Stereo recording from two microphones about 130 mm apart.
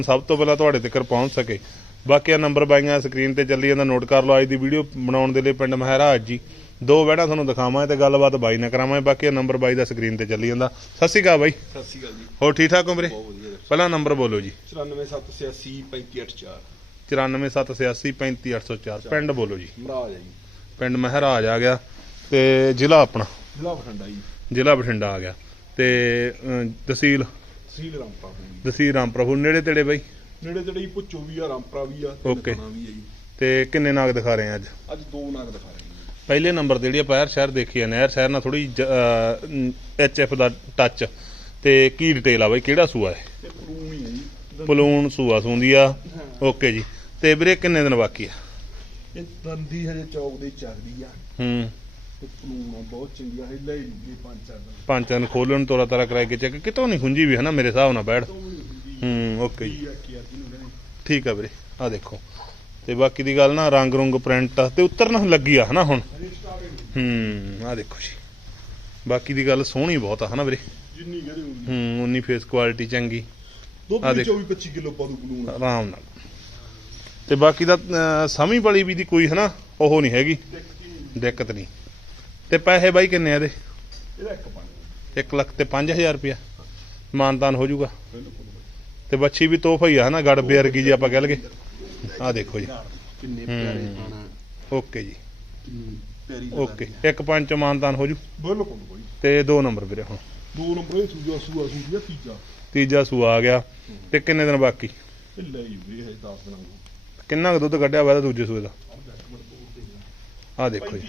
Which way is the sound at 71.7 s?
5° right (ahead or behind).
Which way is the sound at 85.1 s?
Centre (ahead or behind).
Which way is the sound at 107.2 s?
20° right (ahead or behind).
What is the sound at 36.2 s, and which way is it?
A man's voice, 15° right (ahead or behind).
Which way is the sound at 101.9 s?
30° right (ahead or behind).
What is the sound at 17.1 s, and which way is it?
A man's voice, 5° right (ahead or behind).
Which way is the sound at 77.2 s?
5° right (ahead or behind).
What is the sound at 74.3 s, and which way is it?
A man's voice, 70° right (ahead or behind).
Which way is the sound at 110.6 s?
15° right (ahead or behind).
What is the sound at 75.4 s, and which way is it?
A man's voice, 15° right (ahead or behind).